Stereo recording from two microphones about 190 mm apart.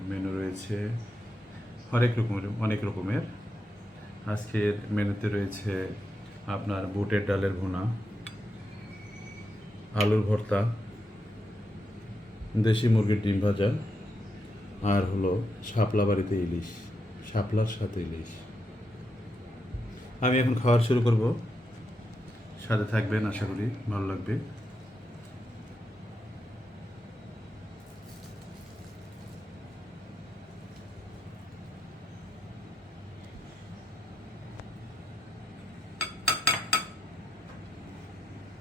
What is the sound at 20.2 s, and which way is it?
A man's voice, 40° left (ahead or behind).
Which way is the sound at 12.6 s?
25° left (ahead or behind).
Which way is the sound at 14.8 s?
40° left (ahead or behind).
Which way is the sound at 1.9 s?
10° left (ahead or behind).